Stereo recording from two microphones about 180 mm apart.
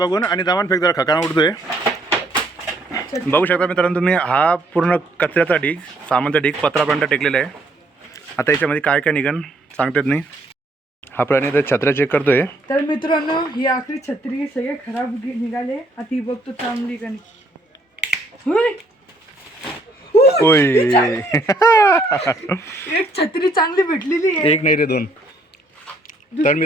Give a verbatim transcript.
बघून आणि दामान फेक जरा खकाना उडतोय. बघू शकता मित्रांनो तुम्ही, हा पूर्ण कचऱ्याचा ढीग, सामानचा ढीग पत्रापर्यंत टेकलेला आहे. आता याच्यामध्ये काय काय निघन सांगतात नाही. हा प्राणी तर छत्र्या चेक करतोय. तर मित्रांनो ही आखरी छत्री सगळे खराब निघाले. आता ही बघतो चांगली का नाही. एक छत्री चांगली भेटलेली आहे, एक नाही रे दोन. तर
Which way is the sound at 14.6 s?
5° left (ahead or behind).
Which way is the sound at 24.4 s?
40° left (ahead or behind).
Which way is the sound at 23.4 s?
25° left (ahead or behind).